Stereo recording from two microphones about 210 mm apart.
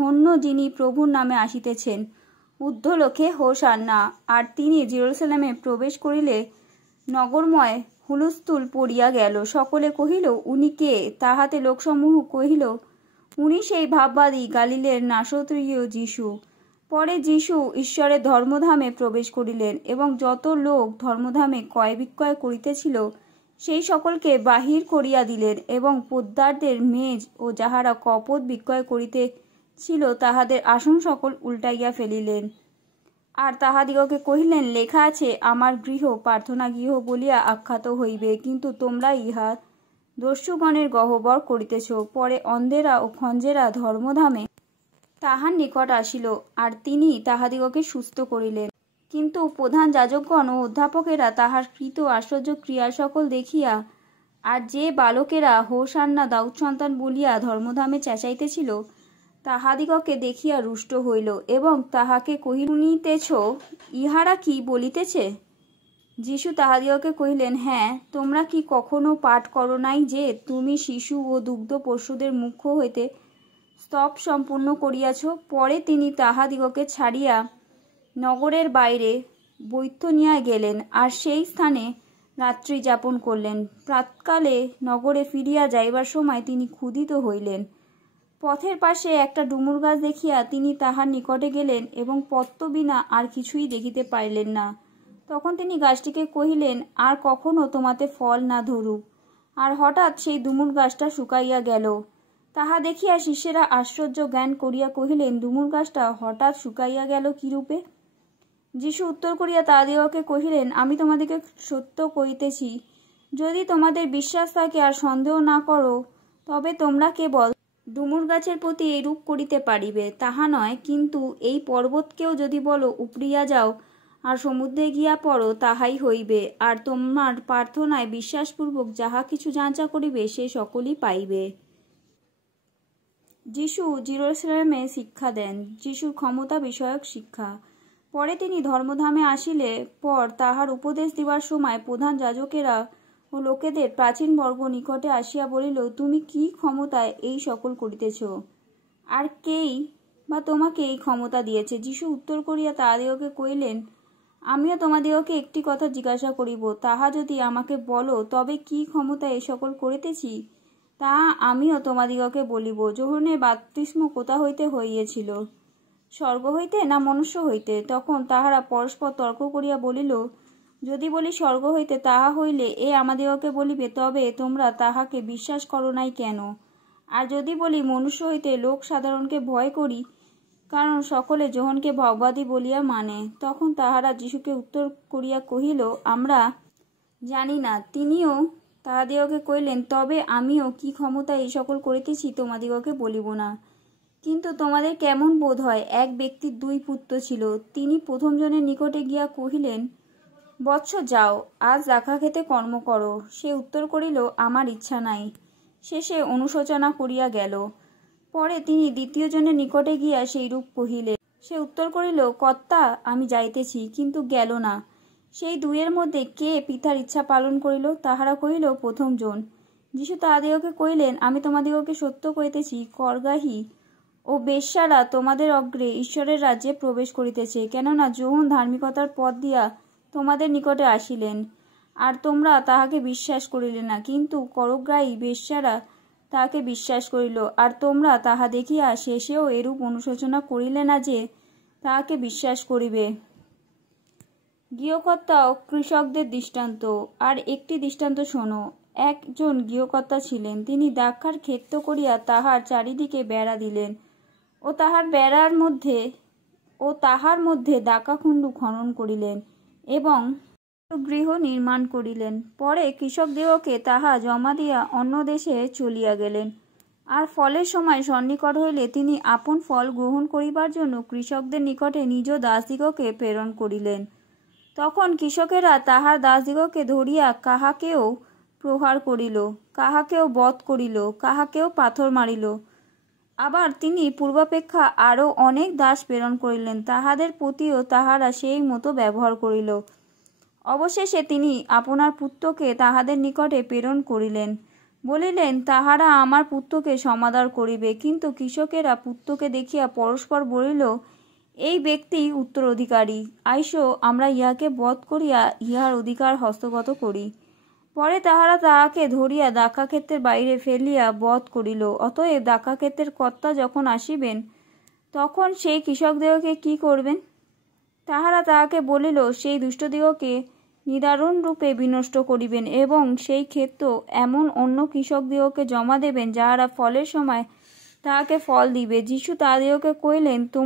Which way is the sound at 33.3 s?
25° right (ahead or behind).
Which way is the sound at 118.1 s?
25° right (ahead or behind).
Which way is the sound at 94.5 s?
25° right (ahead or behind).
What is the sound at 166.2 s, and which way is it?
Speech, 25° right (ahead or behind).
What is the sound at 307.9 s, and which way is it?
Speech, 25° right (ahead or behind).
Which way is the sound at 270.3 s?
20° right (ahead or behind).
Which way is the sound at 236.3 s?
25° right (ahead or behind).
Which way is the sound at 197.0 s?
25° right (ahead or behind).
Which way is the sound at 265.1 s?
10° right (ahead or behind).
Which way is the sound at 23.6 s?
25° right (ahead or behind).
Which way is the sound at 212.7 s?
25° right (ahead or behind).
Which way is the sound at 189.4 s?
15° right (ahead or behind).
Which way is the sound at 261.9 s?
25° right (ahead or behind).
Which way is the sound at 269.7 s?
35° right (ahead or behind).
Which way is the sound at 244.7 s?
25° right (ahead or behind).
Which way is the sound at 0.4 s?
25° right (ahead or behind).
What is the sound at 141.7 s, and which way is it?
Speech, 25° right (ahead or behind).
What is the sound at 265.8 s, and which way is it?
Speech, 25° right (ahead or behind).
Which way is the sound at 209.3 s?
25° right (ahead or behind).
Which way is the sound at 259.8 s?
25° right (ahead or behind).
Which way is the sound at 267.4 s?
30° right (ahead or behind).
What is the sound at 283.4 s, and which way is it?
A woman's voice, 25° right (ahead or behind).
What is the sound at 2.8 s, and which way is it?
A woman's voice, 25° right (ahead or behind).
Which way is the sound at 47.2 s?
25° right (ahead or behind).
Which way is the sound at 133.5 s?
25° right (ahead or behind).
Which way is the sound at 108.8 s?
25° right (ahead or behind).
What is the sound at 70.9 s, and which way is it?
A woman's voice, 25° right (ahead or behind).